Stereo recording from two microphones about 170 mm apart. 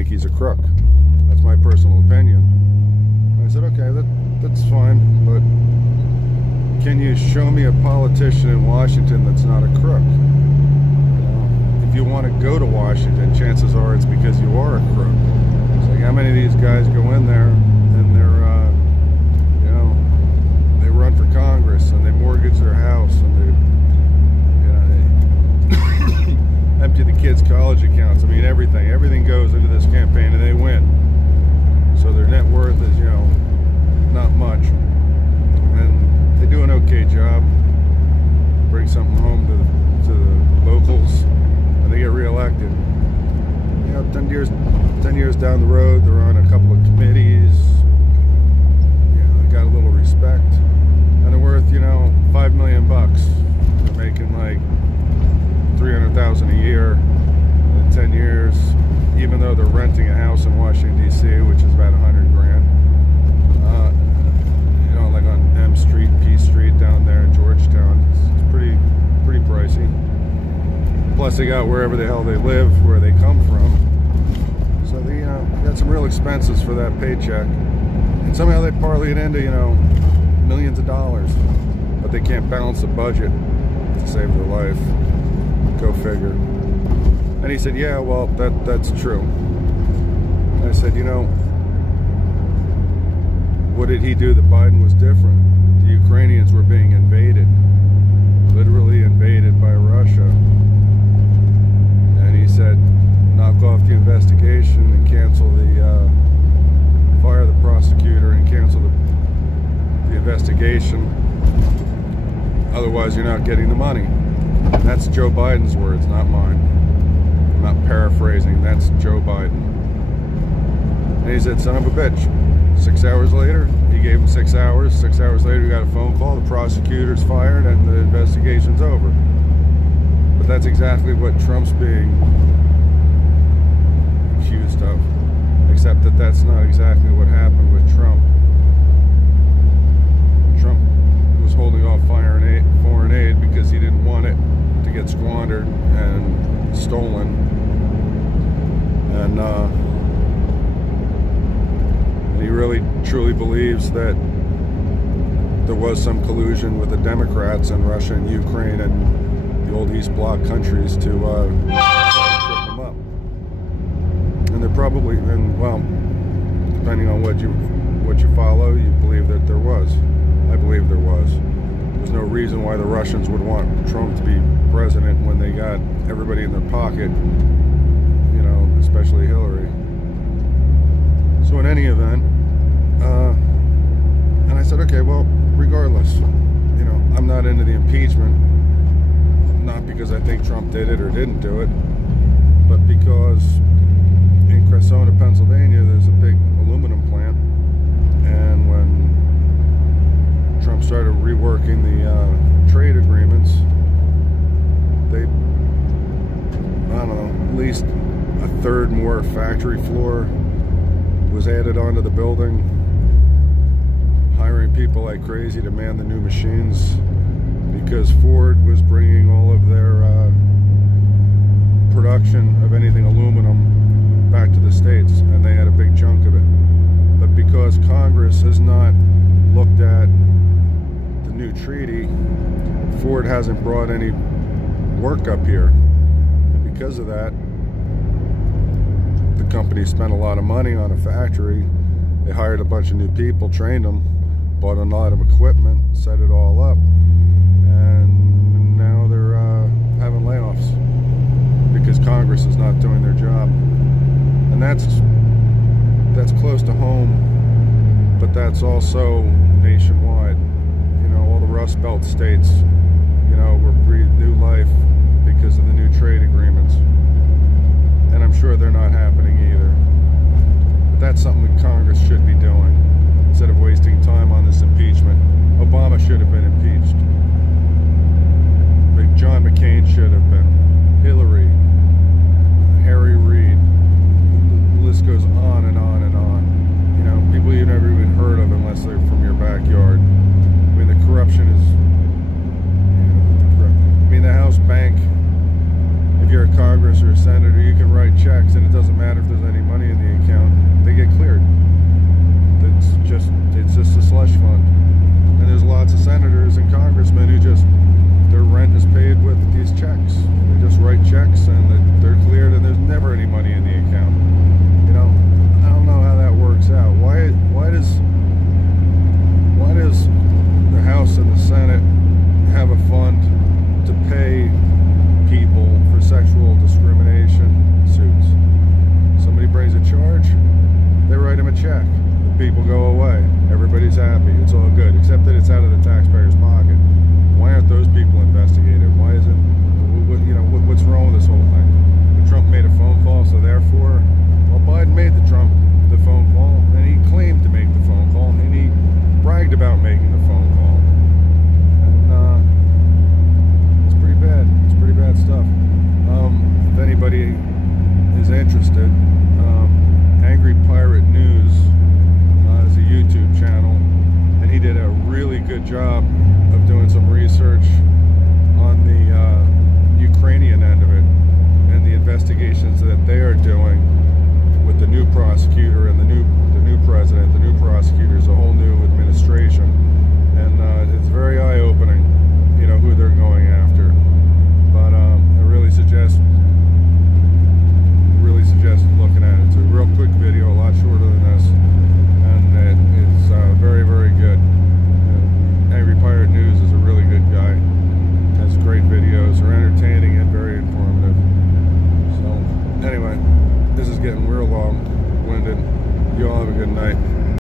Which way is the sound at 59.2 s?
10° right (ahead or behind).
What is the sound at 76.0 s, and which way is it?
Speech, 10° right (ahead or behind).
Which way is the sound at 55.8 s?
15° right (ahead or behind).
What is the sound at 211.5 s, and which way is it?
Speech, 10° right (ahead or behind).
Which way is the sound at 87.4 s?
10° right (ahead or behind).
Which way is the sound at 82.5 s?
15° right (ahead or behind).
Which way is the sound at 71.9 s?
10° right (ahead or behind).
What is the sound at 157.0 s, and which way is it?
Speech, 10° right (ahead or behind).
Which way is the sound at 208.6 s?
10° right (ahead or behind).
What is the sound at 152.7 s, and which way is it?
Speech, 10° right (ahead or behind).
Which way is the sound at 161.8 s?
80° left.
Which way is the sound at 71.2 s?
10° right (ahead or behind).